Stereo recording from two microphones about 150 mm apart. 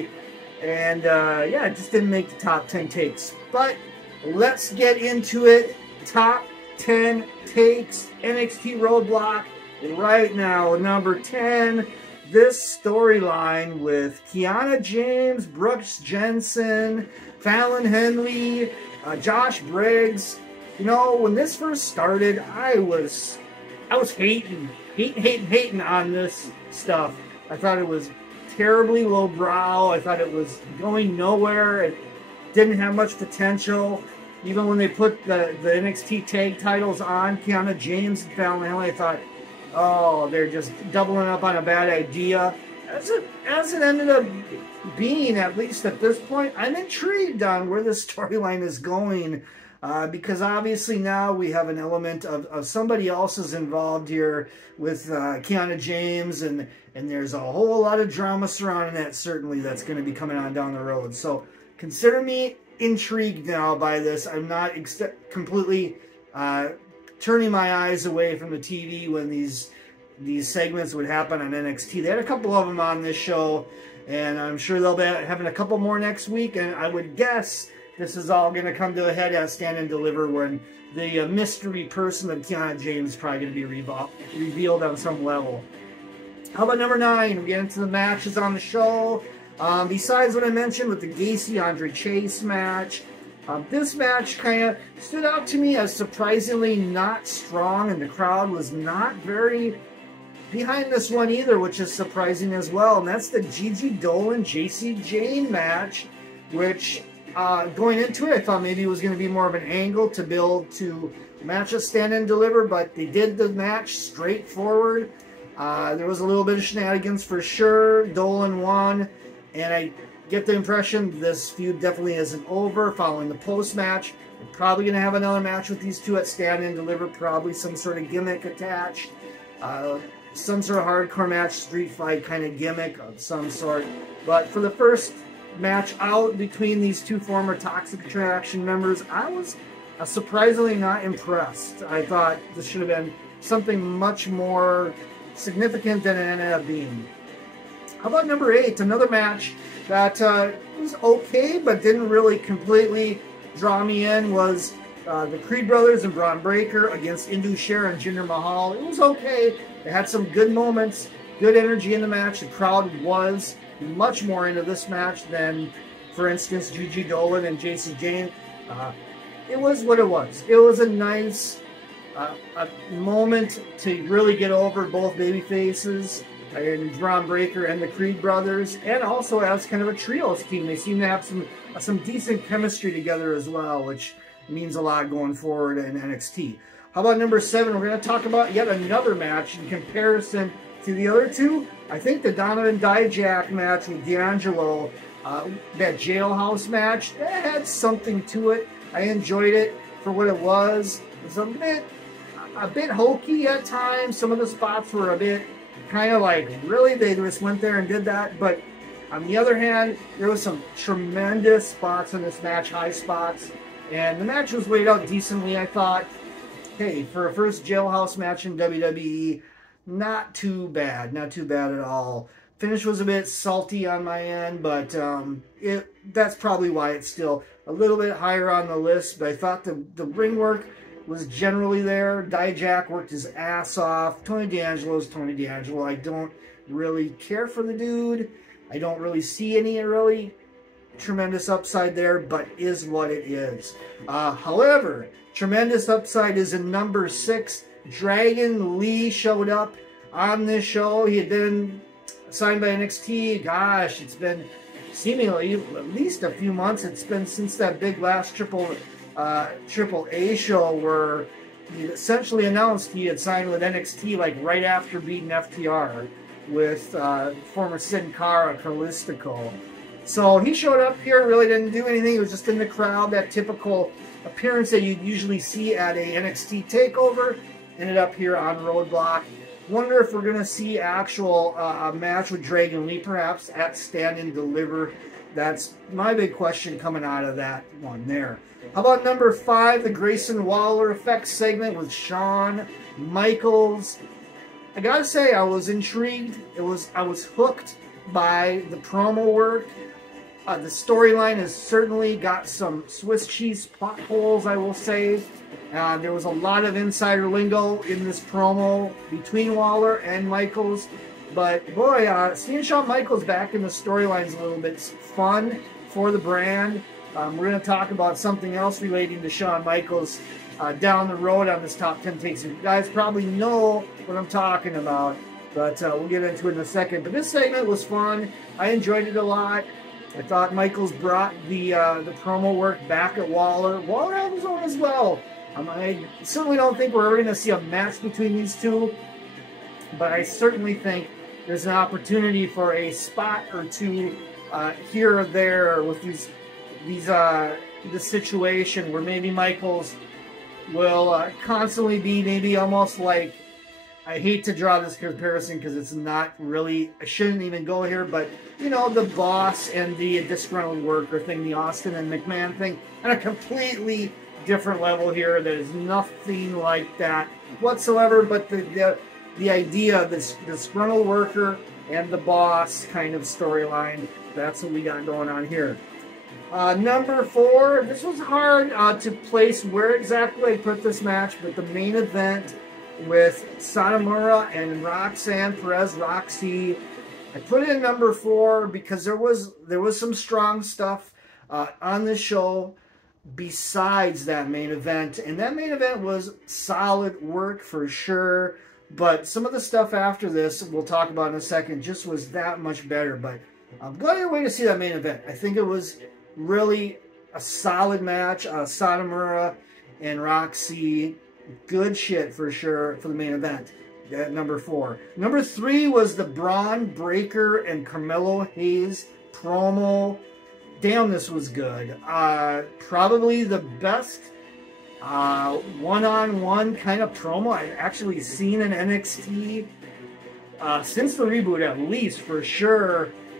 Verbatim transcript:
And uh, yeah, it just didn't make the top ten takes. But let's get into it. Top ten takes, N X T Roadblock. Right now, number ten, this storyline with Kiana James, Brooks Jensen, Fallon Henley, uh, Josh Briggs. You know, when this first started, I was, I was hating, hating, hating, hating on this stuff. I thought it was terribly lowbrow. I thought it was going nowhere. It didn't have much potential. Even when they put the, the N X T tag titles on Kiana James and Fallon Henley, I thought, oh, they're just doubling up on a bad idea. As it, as it ended up being, at least at this point, I'm intrigued on where this storyline is going. Uh, because obviously now we have an element of, of somebody else is involved here with uh, Kiana James. And, and there's a whole lot of drama surrounding that, certainly, that's going to be coming on down the road. So consider me intrigued now by this. I'm not ex completely... Uh, turning my eyes away from the T V when these these segments would happen on N X T. They had a couple of them on this show, and I'm sure they'll be having a couple more next week, and I would guess this is all going to come to a head at Stand and Deliver when the uh, mystery person of Kiana James is probably going to be revealed on some level. How about number nine? We get into the matches on the show. Um, besides what I mentioned with the Gacy-Andre Chase match, Um, this match kind of stood out to me as surprisingly not strong, and the crowd was not very behind this one either, which is surprising as well. And that's the Gigi Dolan J C Jane match, which uh, going into it, I thought maybe it was going to be more of an angle to build to match a Stand and Deliver, but they did the match straightforward. Uh, there was a little bit of shenanigans for sure. Dolan won, and I get the impression this feud definitely isn't over. Following the post-match, we're probably going to have another match with these two at Stand and Deliver, probably some sort of gimmick attached. Uh, some sort of hardcore match, street fight kind of gimmick of some sort. But for the first match out between these two former Toxic Attraction members, I was uh, surprisingly not impressed. I thought this should have been something much more significant than it ended up being. How about number eight? Another match that uh, was okay, but didn't really completely draw me in, was uh, the Creed Brothers and Braun Breaker against Indus Sher and Jinder Mahal. It was okay. They had some good moments, good energy in the match. The crowd was much more into this match than, for instance, Gigi Dolan and J C Jane. Uh, it was what it was. It was a nice uh, a moment to really get over both baby faces, and Braun Breaker and the Creed Brothers, and also as kind of a trios team. They seem to have some some decent chemistry together as well, which means a lot going forward in N X T. How about number seven? We're going to talk about yet another match in comparison to the other two. I think the Donovan Dijak match with D'Angelo, uh, that jailhouse match, that had something to it. I enjoyed it for what it was. It was a bit, a bit hokey at times. Some of the spots were a bit kind of like, really, they just went there and did that. But on the other hand, there was some tremendous spots in this match, high spots, and the match was laid out decently, I thought. Hey, for a first jailhouse match in W W E, not too bad, not too bad at all. Finish was a bit salty on my end, but um, it that's probably why it's still a little bit higher on the list. But I thought the, the ring work was generally there. Dijak worked his ass off. Tony D'Angelo's Tony D'Angelo. I don't really care for the dude. I don't really see any really tremendous upside there, but is what it is. Uh, however, tremendous upside is in number six. Dragon Lee showed up on this show. He had been signed by N X T. Gosh, it's been seemingly at least a few months. It's been since that big last triple uh, triple A show where he essentially announced he had signed with N X T like right after beating F T R with uh, former Sin Cara Kalistico. So he showed up here, really didn't do anything. He was just in the crowd, that typical appearance that you'd usually see at a N X T TakeOver. Ended up here on Roadblock. Wonder if we're going to see actual uh, a match with Dragon Lee perhaps at Stand and Deliver. That's my big question coming out of that one there. How about number five, the Grayson Waller Effect segment with Shawn Michaels. I gotta say, I was intrigued. It was I was hooked by the promo work. Uh, the storyline has certainly got some Swiss cheese plot holes, I will say. Uh, there was a lot of insider lingo in this promo between Waller and Michaels. But boy, uh, seeing Shawn Michaels back in the storylines a little bit fun for the brand. Um, we're going to talk about something else relating to Shawn Michaels uh, down the road on this Top ten Takes. You guys probably know what I'm talking about, but uh, we'll get into it in a second. But this segment was fun. I enjoyed it a lot. I thought Michaels brought the uh, the promo work back at Waller. Waller had his own as well. Um, I certainly don't think we're ever going to see a match between these two, but I certainly think there's an opportunity for a spot or two uh, here or there with these these uh, this situation where maybe Michaels will uh, constantly be maybe almost like, I hate to draw this comparison because it's not really, I shouldn't even go here, but you know, the boss and the disgruntled worker thing, the Austin and McMahon thing, on a completely different level here. That is nothing like that whatsoever, but the the, the idea of this disgruntled worker and the boss kind of storyline, that's what we got going on here. Uh, number four, this was hard uh, to place where exactly I put this match, but the main event with Satomura and Roxanne Perez Roxy, I put it in number four because there was there was some strong stuff uh, on the show besides that main event, and that main event was solid work for sure, but some of the stuff after this we'll talk about in a second just was that much better. But um, go out of your way to see that main event. I think it was really a solid match. uh, Satomura and Roxy, good shit for sure for the main event at number four. Number three was the Braun Breaker and Carmelo Hayes promo. Damn, this was good. Uh, probably the best uh, one-on-one kind of promo I've actually seen in N X T uh, since the reboot, at least, for sure.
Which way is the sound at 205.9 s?
15° left (ahead or behind).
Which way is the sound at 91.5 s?
15° left (ahead or behind).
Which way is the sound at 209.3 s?
15° left (ahead or behind).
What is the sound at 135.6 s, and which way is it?
Speech, 15° left (ahead or behind).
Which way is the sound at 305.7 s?
20° left (ahead or behind).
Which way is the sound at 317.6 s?
15° left (ahead or behind).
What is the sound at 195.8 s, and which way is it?
Speech, 10° left (ahead or behind).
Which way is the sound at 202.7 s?
15° left (ahead or behind).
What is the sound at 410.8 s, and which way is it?
Speech, 15° left (ahead or behind).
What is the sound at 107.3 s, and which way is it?
Speech, 15° left (ahead or behind).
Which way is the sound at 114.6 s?
10° right (ahead or behind).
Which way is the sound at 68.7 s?
15° left (ahead or behind).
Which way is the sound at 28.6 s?
10° left (ahead or behind).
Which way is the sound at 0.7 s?
15° left (ahead or behind).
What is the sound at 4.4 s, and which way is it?
A woman's voice, 20° left (ahead or behind).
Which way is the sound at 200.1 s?
Centre (ahead or behind).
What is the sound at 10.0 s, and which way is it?
Speech, 15° left (ahead or behind).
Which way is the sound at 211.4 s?
15° left (ahead or behind).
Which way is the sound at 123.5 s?
15° left (ahead or behind).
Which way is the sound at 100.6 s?
15° left (ahead or behind).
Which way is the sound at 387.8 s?
15° left (ahead or behind).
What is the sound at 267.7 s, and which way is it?
Speech, 15° left (ahead or behind).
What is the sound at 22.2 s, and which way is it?
Speech, 10° left (ahead or behind).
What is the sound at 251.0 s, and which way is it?
Speech, 15° left (ahead or behind).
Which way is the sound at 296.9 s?
15° left (ahead or behind).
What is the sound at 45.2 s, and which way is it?
Speech, 15° left (ahead or behind).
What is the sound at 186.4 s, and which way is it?
Speech, 15° left (ahead or behind).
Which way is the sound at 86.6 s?
15° left (ahead or behind).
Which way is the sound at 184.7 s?
15° left (ahead or behind).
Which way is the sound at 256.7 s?
10° left (ahead or behind).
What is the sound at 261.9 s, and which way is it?
Speech, 15° left (ahead or behind).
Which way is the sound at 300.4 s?
15° left (ahead or behind).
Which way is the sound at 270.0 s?
15° left (ahead or behind).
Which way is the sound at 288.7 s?
15° left (ahead or behind).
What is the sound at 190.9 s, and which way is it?
Speech, 15° left (ahead or behind).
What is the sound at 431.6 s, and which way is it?
Speech, 15° left (ahead or behind).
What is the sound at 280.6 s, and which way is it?
Speech, 15° left (ahead or behind).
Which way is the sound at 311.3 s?
15° left (ahead or behind).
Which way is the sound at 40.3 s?
15° left (ahead or behind).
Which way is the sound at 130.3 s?
15° left (ahead or behind).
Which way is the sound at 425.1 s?
15° left (ahead or behind).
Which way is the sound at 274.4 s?
15° left (ahead or behind).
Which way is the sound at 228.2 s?
15° left (ahead or behind).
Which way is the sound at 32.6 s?
15° left (ahead or behind).